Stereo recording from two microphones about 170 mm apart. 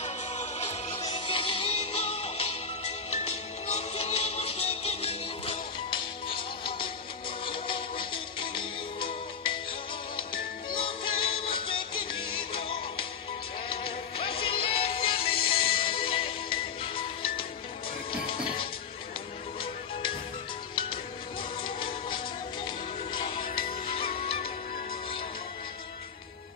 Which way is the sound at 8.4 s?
30° left (ahead or behind).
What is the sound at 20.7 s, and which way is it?
Music, 30° left (ahead or behind).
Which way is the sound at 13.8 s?
30° left (ahead or behind).